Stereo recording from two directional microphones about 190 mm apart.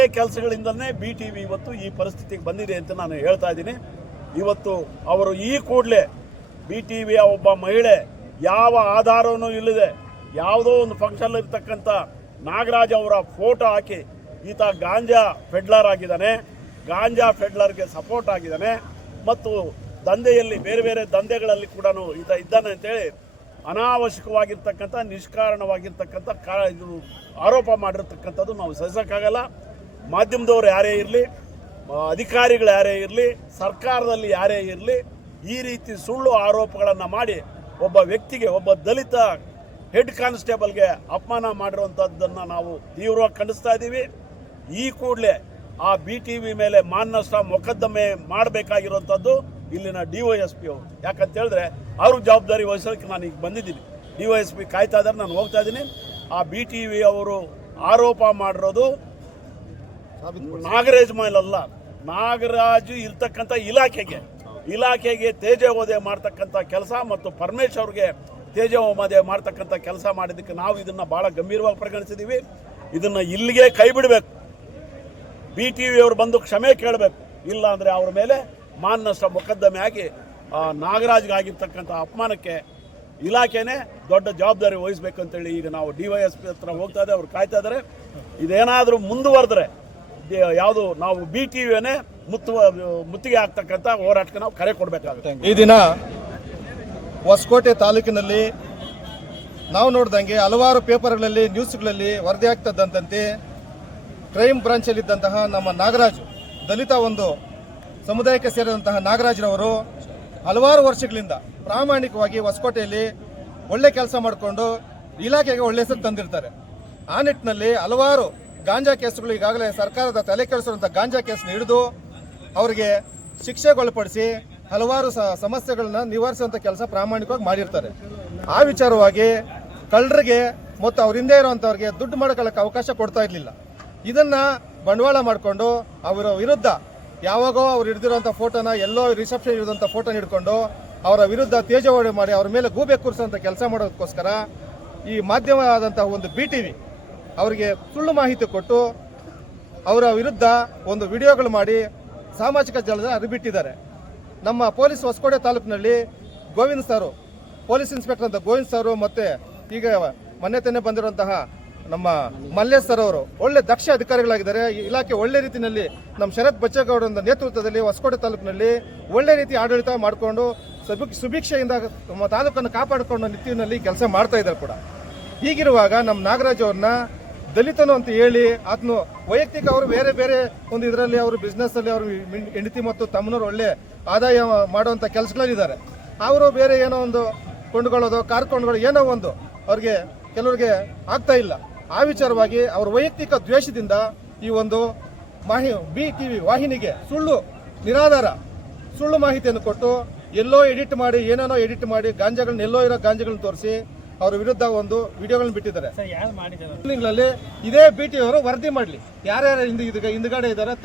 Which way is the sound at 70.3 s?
Centre (ahead or behind).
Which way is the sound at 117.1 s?
10° right (ahead or behind).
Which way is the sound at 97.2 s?
10° right (ahead or behind).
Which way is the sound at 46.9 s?
Centre (ahead or behind).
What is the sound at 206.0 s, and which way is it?
Speech, 45° left (ahead or behind).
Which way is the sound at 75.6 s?
Centre (ahead or behind).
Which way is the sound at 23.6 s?
Centre (ahead or behind).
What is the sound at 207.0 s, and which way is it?
A man's voice, 5° right (ahead or behind).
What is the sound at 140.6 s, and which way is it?
A man's voice, 10° right (ahead or behind).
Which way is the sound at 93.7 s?
Centre (ahead or behind).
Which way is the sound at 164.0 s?
5° right (ahead or behind).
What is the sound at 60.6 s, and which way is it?
A man's voice, centre (ahead or behind).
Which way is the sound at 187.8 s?
5° right (ahead or behind).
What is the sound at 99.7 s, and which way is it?
Speech, 10° right (ahead or behind).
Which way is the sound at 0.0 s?
Centre (ahead or behind).